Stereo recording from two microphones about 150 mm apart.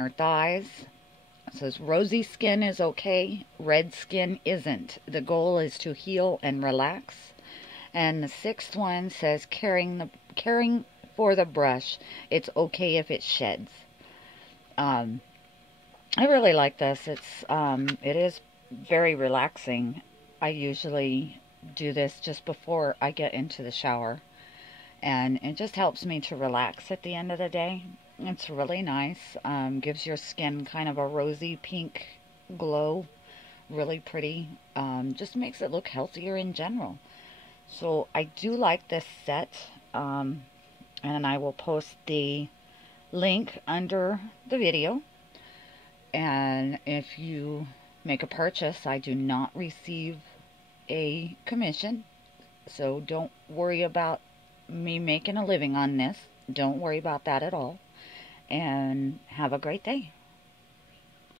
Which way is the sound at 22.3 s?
20° left (ahead or behind).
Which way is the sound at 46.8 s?
35° left (ahead or behind).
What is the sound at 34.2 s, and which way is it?
Speech, 30° left (ahead or behind).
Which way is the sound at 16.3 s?
20° left (ahead or behind).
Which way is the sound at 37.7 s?
15° left (ahead or behind).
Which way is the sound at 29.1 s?
30° left (ahead or behind).